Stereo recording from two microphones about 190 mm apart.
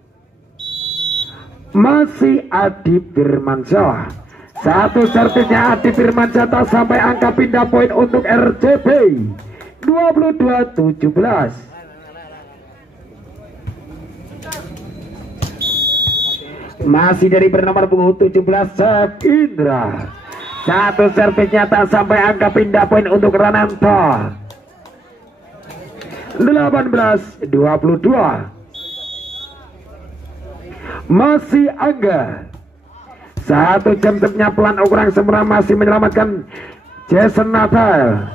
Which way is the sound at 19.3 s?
5° left (ahead or behind).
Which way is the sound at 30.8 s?
5° left (ahead or behind).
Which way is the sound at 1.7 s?
5° left (ahead or behind).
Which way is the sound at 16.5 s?
40° left (ahead or behind).